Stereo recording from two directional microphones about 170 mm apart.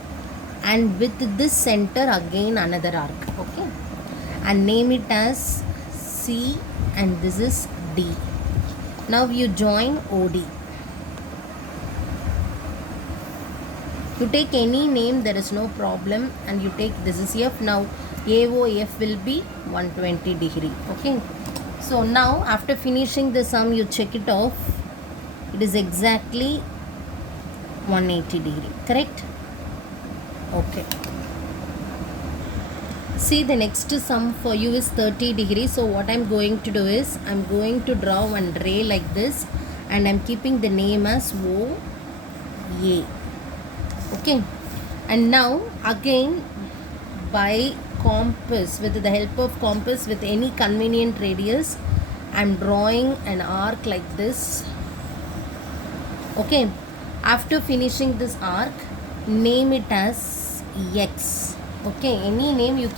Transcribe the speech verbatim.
and with this center again another arc. Okay, and name it as C and this is D. Now you join O D. You take any name, there is no problem, and you take this is F. Now A O F will be one hundred twenty degree. Okay, so now after finishing the sum, you check it off. It is exactly one hundred eighty degree, correct? Okay. See, the next sum for you is thirty degree. So what I'm going to do is I'm going to draw one ray like this, and I'm keeping the name as O A. Okay, and now again by compass, with the help of compass with any convenient radius, I'm drawing an arc like this. Okay, after finishing this arc, name it as X. Okay, any name you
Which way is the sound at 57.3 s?
65° left (ahead or behind).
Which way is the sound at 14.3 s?
55° left (ahead or behind).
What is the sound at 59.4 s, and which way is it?
Speech, 60° left (ahead or behind).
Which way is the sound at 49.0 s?
50° left (ahead or behind).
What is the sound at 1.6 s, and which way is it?
A woman's voice, 60° left (ahead or behind).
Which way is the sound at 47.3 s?
50° left (ahead or behind).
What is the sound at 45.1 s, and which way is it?
Speech, 50° left (ahead or behind).